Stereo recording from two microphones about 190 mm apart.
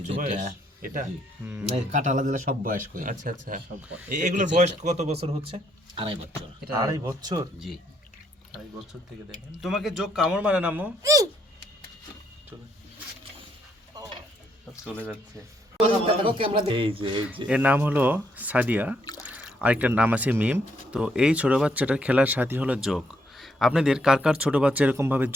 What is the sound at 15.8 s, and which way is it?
A man's voice, 30° right (ahead or behind).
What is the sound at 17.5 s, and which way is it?
Speech, 10° right (ahead or behind).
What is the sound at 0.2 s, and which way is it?
Speech, 40° right (ahead or behind).